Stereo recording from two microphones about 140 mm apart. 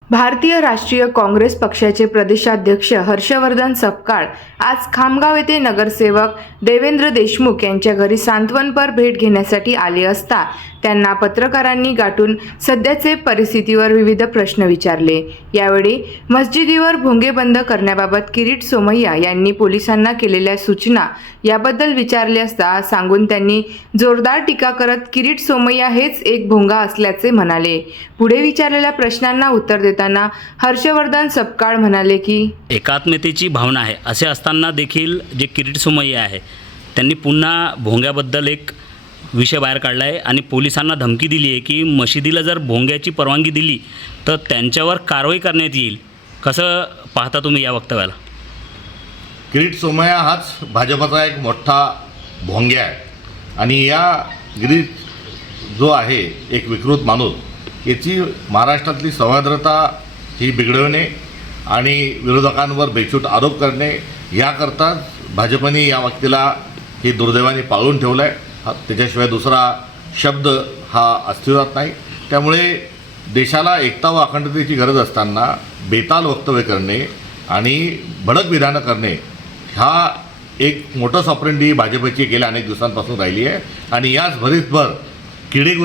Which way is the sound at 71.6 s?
40° right (ahead or behind).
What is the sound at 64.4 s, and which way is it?
A man's voice, 45° right (ahead or behind).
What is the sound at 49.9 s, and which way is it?
A man's voice, 45° right (ahead or behind).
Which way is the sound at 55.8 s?
30° right (ahead or behind).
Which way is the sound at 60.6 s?
30° right (ahead or behind).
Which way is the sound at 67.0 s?
25° right (ahead or behind).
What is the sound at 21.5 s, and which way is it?
A woman's voice, 20° left (ahead or behind).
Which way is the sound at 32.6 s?
35° right (ahead or behind).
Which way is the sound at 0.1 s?
15° left (ahead or behind).